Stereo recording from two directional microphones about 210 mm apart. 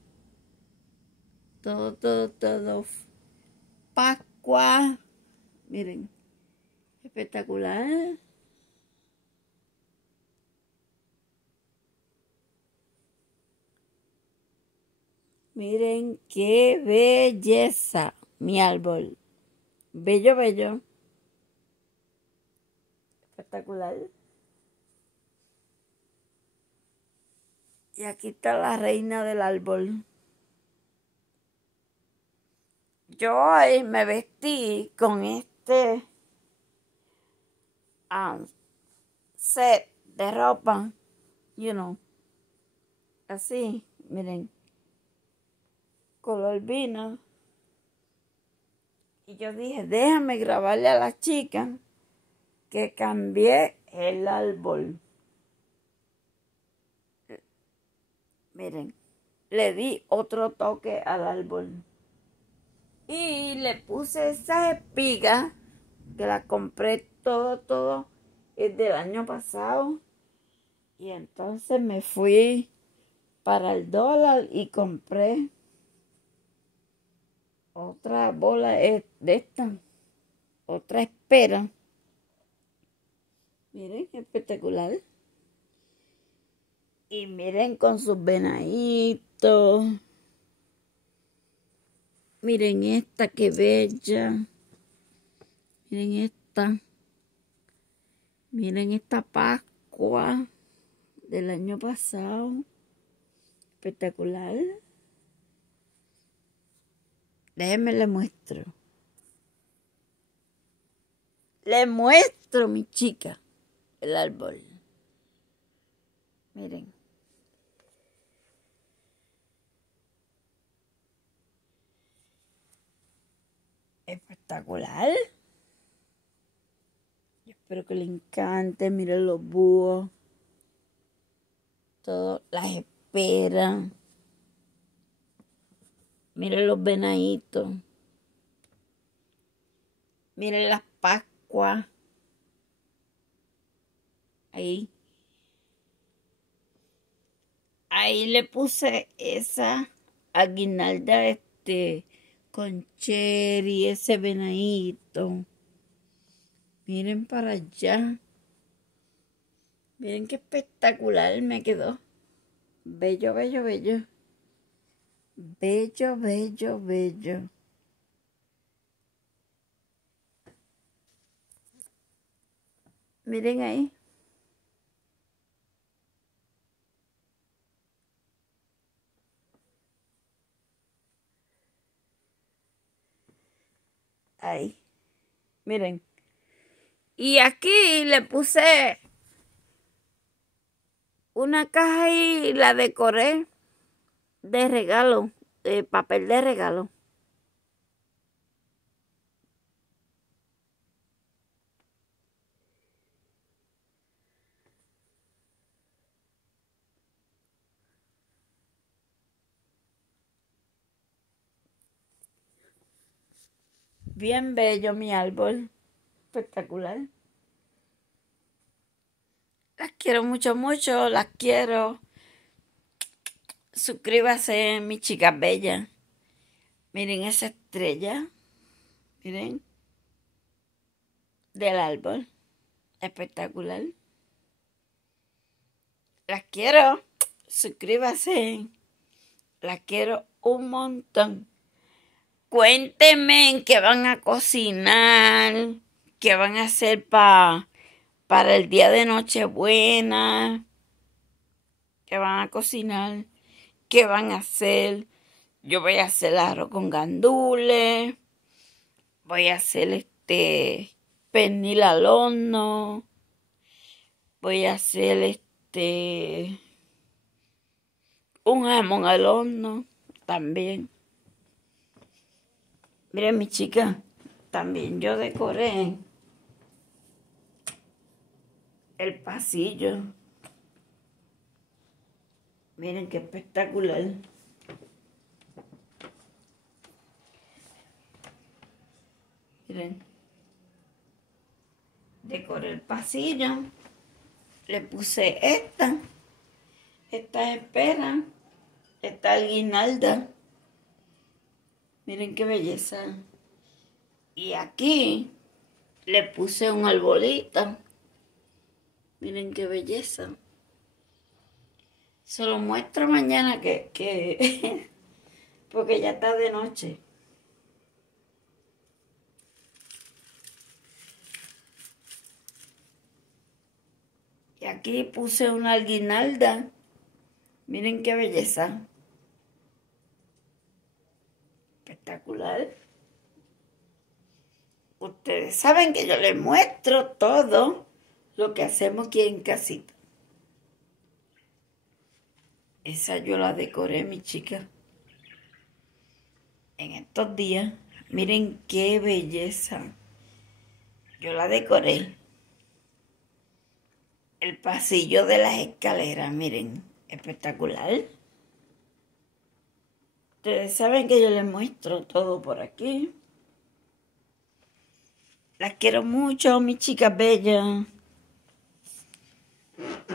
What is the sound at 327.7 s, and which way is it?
Speech, 15° left (ahead or behind).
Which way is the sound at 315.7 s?
15° left (ahead or behind).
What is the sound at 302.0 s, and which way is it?
Speech, 20° left (ahead or behind).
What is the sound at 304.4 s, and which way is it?
Speech, 20° left (ahead or behind).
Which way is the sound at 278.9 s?
10° left (ahead or behind).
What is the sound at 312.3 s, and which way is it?
Speech, 20° left (ahead or behind).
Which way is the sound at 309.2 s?
20° left (ahead or behind).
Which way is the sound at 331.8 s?
10° left (ahead or behind).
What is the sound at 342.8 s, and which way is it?
Speech, 20° left (ahead or behind).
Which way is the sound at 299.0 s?
20° left (ahead or behind).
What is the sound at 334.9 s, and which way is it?
Speech, 15° left (ahead or behind).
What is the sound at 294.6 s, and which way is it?
A woman's voice, 25° left (ahead or behind).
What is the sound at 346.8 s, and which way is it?
Speech, 15° left (ahead or behind).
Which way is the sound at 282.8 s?
30° left (ahead or behind).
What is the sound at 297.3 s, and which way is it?
A woman's voice, 20° left (ahead or behind).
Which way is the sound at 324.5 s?
20° left (ahead or behind).